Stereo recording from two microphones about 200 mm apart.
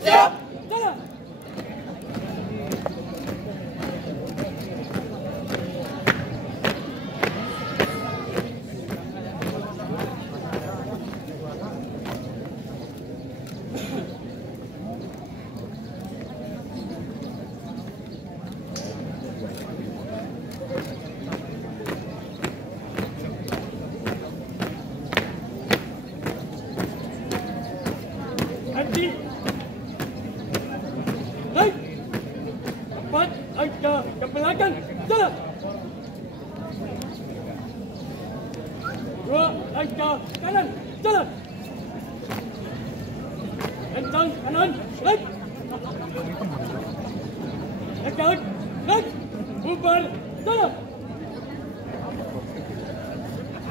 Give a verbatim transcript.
Siap. Jalan. Anti. Naik. Empat angka ke belakang. Jalan. Dua angka kanan. Jalan. Kencang kanan. Naik. Dekat. Naik. Bubar. Jalan.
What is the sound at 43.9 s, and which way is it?
Speech, 30° left (ahead or behind).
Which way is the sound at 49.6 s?
35° left (ahead or behind).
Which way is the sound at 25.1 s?
5° right (ahead or behind).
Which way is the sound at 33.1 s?
30° left (ahead or behind).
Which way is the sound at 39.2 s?
30° left (ahead or behind).